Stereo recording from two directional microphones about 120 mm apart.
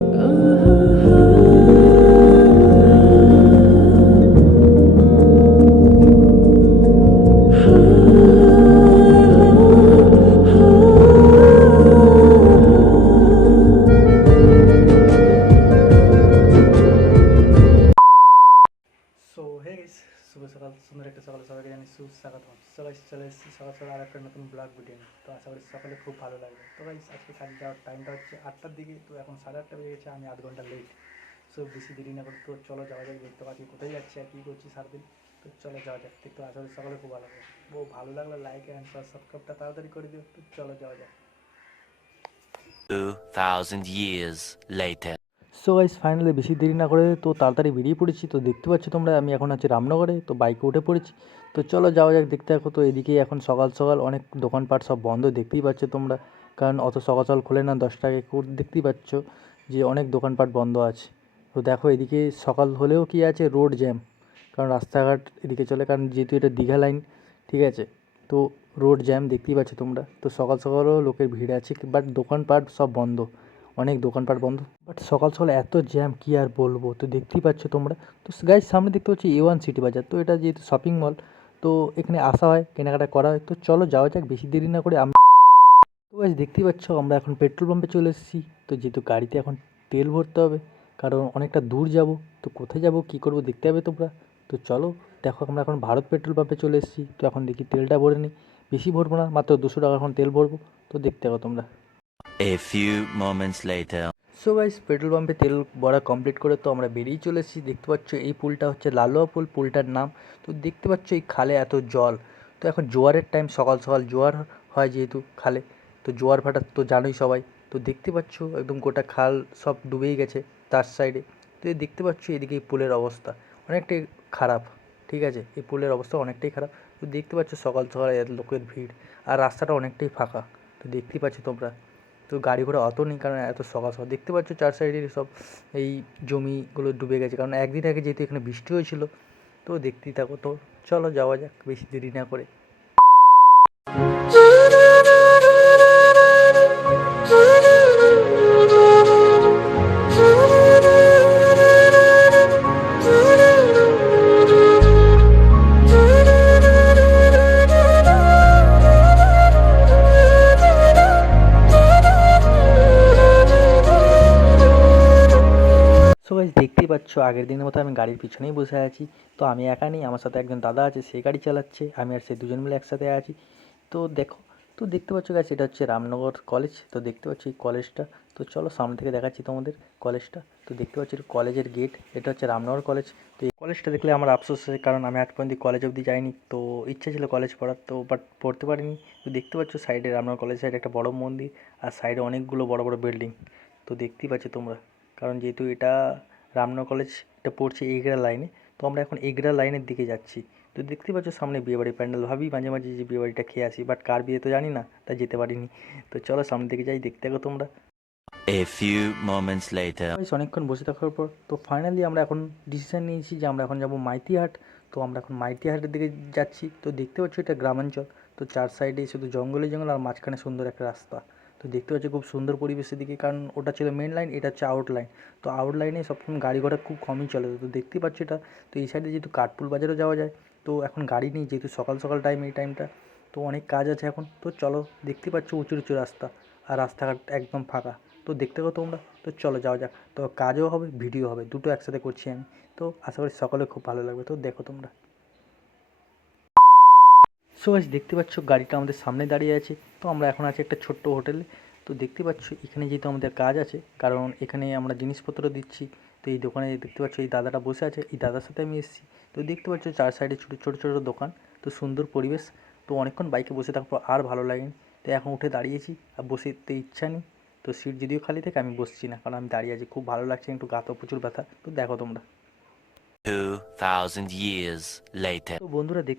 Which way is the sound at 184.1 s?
30° left (ahead or behind).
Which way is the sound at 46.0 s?
50° left (ahead or behind).